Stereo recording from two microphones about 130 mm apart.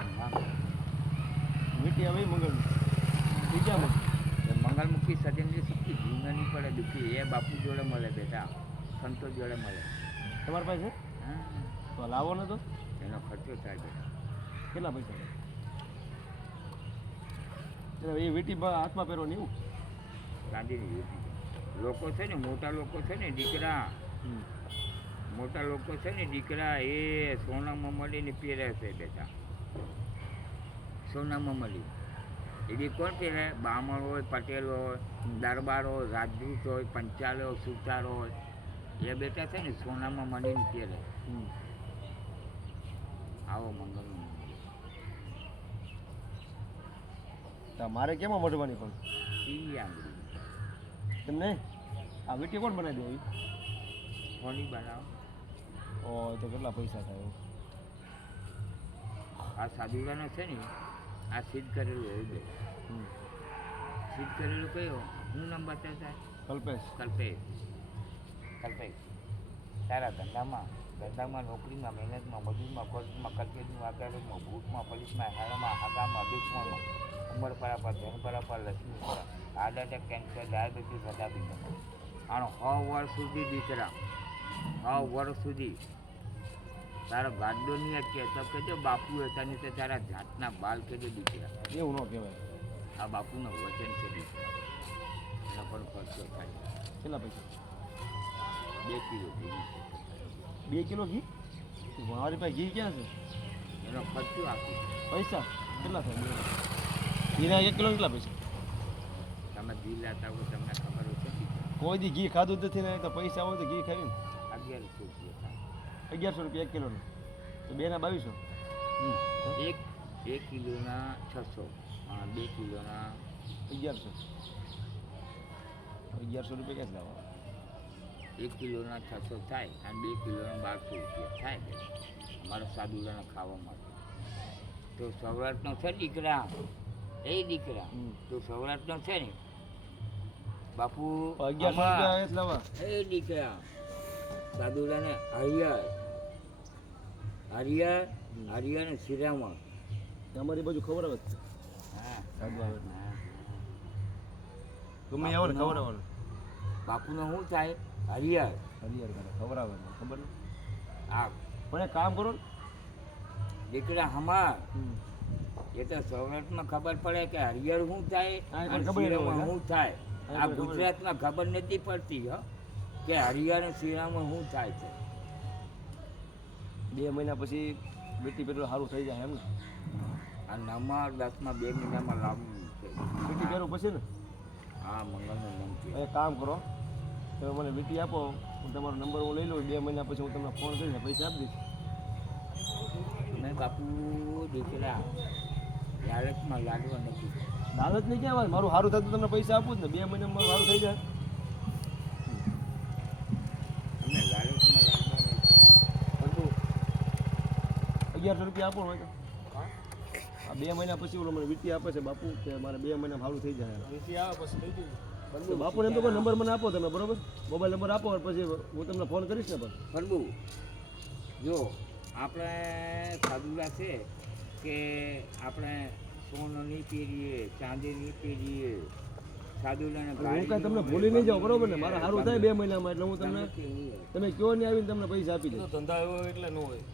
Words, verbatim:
મીઠી હવે મંગળ બીજા મંગળમુખી સજનની શક્તિ જીવવાની પડે દુઃખી એ બાપુ જોડે મળે બેટા, સંતો જોડે મળે. તમારી પાસે હા તો લાવો ને, તો એનો ખર્ચો થાય બેટા. કેટલા પૈસા એટલે એ વીટી હાથમાં પહેરવાની? એવું ગાંધીની વીટી લોકો છે ને, મોટા લોકો છે ને દીકરા, મોટા લોકો છે ને દીકરા, એ સોનામાં મળીને પહેરે છે બેટા. સોનામાં મળી એ બી કોણ પહેરે? બ્રાહ્મણ હોય, પટેલ હોય, દરબાર હોય, રાજદૂત હોય, પંચાલ હોય, સુતાર હોય, એ બેટા છે ને સોનામાં મળીને પહેરે. આવો મંગળ મારે કેમાં મઢવાની? પણ પીલી આંગળી તમને આ વીટી કોણ બનાવી દેવી? કોની બનાવો? ઓ તો કેટલા પૈસા થાય? આ સાદુડાનો છે ને, આ સિદ્ધ કરેલું એવું બે સિદ્ધ કરેલું કયો? હું નામ બતાવતા? કલ્પેશ. કલ્પેશ કલ્પેશ તારા ધંધામાં ધંધામાં નોકરીમાં, મહેનતમાં, મજૂરમાં, કોર્ટમાં, કચેરીમાં, અદાલતમાં, ભૂતમાં, પોલીસમાં, હારામાં, હાગામાં, દુશ્મનમાં, ઉંમરપરા પર, ધનપરા પર, Laxmipara, heart attack, cancer, diabetes બધા બીજા. આનો સો વર્ષ સુધી દીકરા, સો વર્ષ સુધી તારો ગાડો નહીં કે તો કહેજો બાપુ હતા નહીં તો તારા જાતના બાલ કહેજો દીકરા. એવું ન કહેવાય, આ બાપુનું વચન છે દીકરા. એનો પણ ખર્ચો થાય. કેટલા પૈસા? બે કિલો ઘી. બે કિલો ઘી? મારી પાસે ઘી ક્યાં છે? એનો ખર્ચો આપું. પૈસા કેટલા થાય? ઘીના એક કિલો કેટલા પૈસા? તમે ઘી લાતા હોય તમને ખબર હોય છે? કોઈ દી ઘી ખાધું નથી ને, તો પૈસા હોય તો ઘી ખાયું. અગિયારસો રૂપિયા અગિયારસો રૂપિયા એક કિલોનું, તો બે ના બાવીસો. એક એક કિલોના છસો, બે કિલોના અગિયારસો. અગિયારસો રૂપિયા ક્યાં લાવવા? એક કિલોના છસો થાય અને બે કિલોના બારસો રૂપિયા થાય છે અમારા સાદુડાને ખાવા માટે. તો સૌરાષ્ટ્રનો છે દીકરા, એ દીકરા તો સૌરાષ્ટ્રનો છે ને બાપુ. અગિયારસો એ દીકરા સાદુડાને હરિયાર હરિયાર હરિયાર ને શિરામણ અમારી બાજુ ખબર આવે છે. હા સાદુ આવે ગમે આવો ને ખબર આવે. બાપુને શું થાય? હરિયાર હરિયાર ખબર આવે ખબર ને. હા પણ કામ કરો દીકરા હમાર એ તો સૌરાષ્ટ્રમાં ખબર પડે કે હરિયાર શું થાય શું થાય. આ ગુજરાતમાં ખબર નથી પડતી હો કે હરિયાર અને શિરામણ શું થાય છે. બે મહિના પછી બેટી પેલું સારું થઈ જાય એમ ને? આ નવમા દસમાં બે મહિનામાં લાભ છે. બેટી પહેરું પછી ને? હા મંગળનું નમતી. એક કામ કરો, તમે મને વીટી આપો, હું તમારો નંબર હું લઈ લઉં. બે મહિના પછી હું તમને ફોન કરીને પૈસા આપી દઈશ. મેં બાપુ દીકરા લાલચમાં લાડવા નથી. લાલચ નહીં ક્યાં? મારું સારું થતું તમને પૈસા આપું જ ને. બે મહિનામાં સારું થઈ જાય. અમે લાલચમાં લાડવા નથી. અગિયારસો રૂપિયા આપો હોય તો બે મહિના પછી ઓલો મને વીટી આપે છે બાપુ કે મારે બે મહિના સારું થઈ જાય. વીટી આવે પછી લઈ જઈએ બાપુને. એમ તો કોઈ નંબર મને આપો તમે, બરોબર? મોબાઈલ નંબર આપો પછી હું તમને ફોન કરીશ ને. પણ ફરબુ જો આપણે સાદુડા છે કે આપણે સોનું નહીં પહેરીએ, ચાંદી નહીં પહેરીએ, સાદુડાને હું કાંઈ તમને ભૂલી નહીં જાઉં, બરોબર ને? મારે સારું થાય બે મહિનામાં એટલે હું તમને તમે કયો નહીં આવીને તમને પૈસા આપી દઉં. ધંધા એવો એટલે ન હોય.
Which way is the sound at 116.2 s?
30° left (ahead or behind).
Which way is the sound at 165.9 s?
40° left (ahead or behind).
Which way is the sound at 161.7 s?
50° left (ahead or behind).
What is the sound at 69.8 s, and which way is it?
Speech, 25° left (ahead or behind).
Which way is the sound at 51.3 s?
45° left (ahead or behind).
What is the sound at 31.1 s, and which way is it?
Speech, 30° left (ahead or behind).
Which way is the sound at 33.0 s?
30° left (ahead or behind).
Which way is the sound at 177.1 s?
55° left (ahead or behind).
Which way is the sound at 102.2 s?
30° left (ahead or behind).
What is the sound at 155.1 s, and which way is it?
Speech, 65° left (ahead or behind).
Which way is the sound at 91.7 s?
45° left (ahead or behind).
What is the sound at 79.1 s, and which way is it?
Speech, 45° left (ahead or behind).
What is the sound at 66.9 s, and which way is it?
Speech, 25° left (ahead or behind).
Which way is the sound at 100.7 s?
25° left (ahead or behind).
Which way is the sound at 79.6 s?
20° left (ahead or behind).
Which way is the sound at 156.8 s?
40° left (ahead or behind).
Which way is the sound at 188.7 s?
20° left (ahead or behind).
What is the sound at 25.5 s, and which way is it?
Speech, 15° left (ahead or behind).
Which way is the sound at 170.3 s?
40° left (ahead or behind).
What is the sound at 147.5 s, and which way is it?
Speech, 30° left (ahead or behind).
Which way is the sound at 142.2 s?
40° left (ahead or behind).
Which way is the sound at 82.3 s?
30° left (ahead or behind).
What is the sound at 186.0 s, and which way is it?
Speech, 40° left (ahead or behind).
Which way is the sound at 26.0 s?
30° left (ahead or behind).